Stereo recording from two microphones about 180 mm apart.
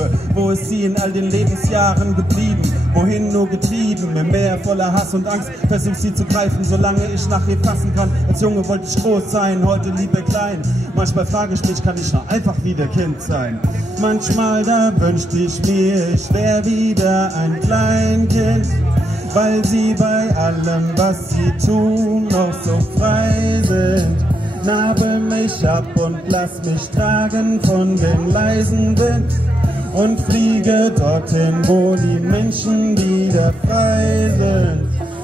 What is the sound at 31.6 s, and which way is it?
Music, 10° right (ahead or behind).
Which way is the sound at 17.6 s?
40° right (ahead or behind).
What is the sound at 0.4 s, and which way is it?
Music, 35° right (ahead or behind).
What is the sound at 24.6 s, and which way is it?
Speech, 25° right (ahead or behind).